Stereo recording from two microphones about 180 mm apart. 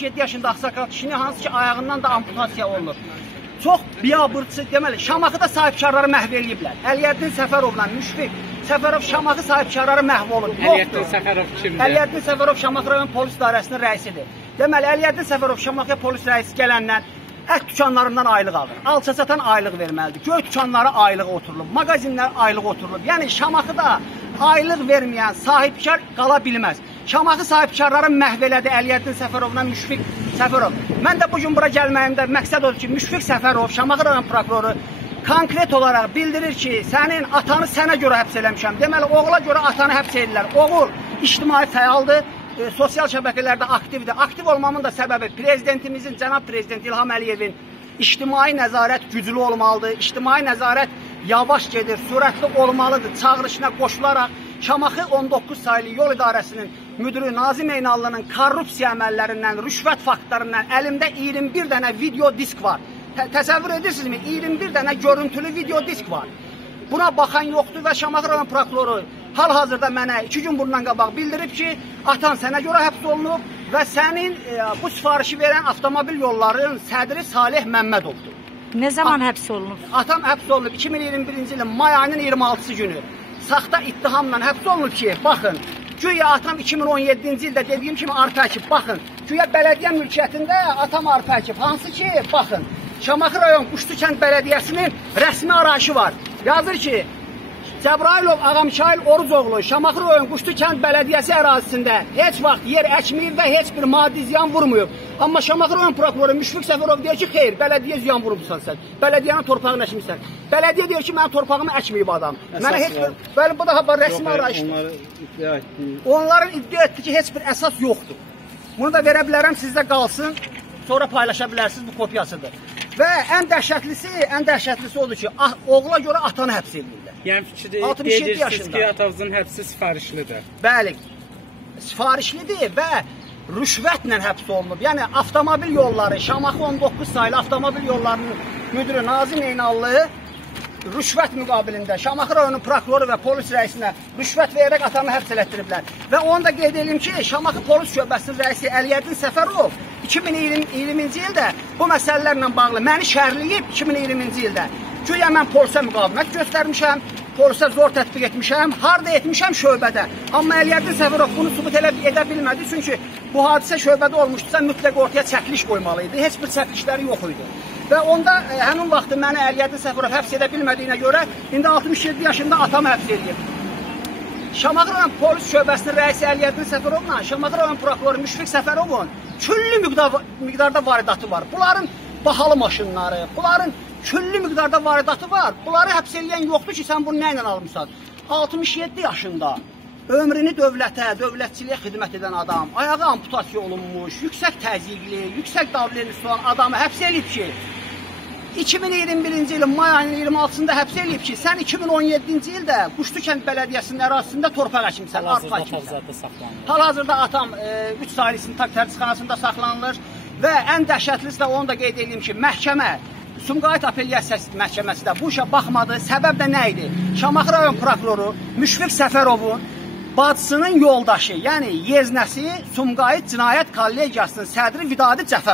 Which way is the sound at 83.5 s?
Centre (ahead or behind).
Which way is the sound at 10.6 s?
65° right (ahead or behind).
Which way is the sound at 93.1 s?
Centre (ahead or behind).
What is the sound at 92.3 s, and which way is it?
A man's voice, 25° right (ahead or behind).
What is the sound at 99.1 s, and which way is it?
A man's voice, 35° right (ahead or behind).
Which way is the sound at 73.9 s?
5° left (ahead or behind).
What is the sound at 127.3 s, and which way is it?
Speech, 50° right (ahead or behind).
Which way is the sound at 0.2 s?
5° left (ahead or behind).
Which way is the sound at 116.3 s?
10° left (ahead or behind).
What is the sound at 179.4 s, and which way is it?
Speech, centre (ahead or behind).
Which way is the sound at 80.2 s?
25° right (ahead or behind).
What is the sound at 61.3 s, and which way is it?
Speech, 25° right (ahead or behind).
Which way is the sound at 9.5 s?
5° right (ahead or behind).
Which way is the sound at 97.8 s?
15° right (ahead or behind).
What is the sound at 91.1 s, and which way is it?
A man's voice, 15° right (ahead or behind).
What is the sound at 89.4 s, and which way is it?
Speech, 25° right (ahead or behind).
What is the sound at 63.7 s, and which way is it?
Speech, 20° right (ahead or behind).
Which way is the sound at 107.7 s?
35° right (ahead or behind).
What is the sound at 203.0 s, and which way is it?
Speech, centre (ahead or behind).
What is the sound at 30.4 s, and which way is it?
A man's voice, centre (ahead or behind).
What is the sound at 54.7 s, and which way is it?
A man's voice, centre (ahead or behind).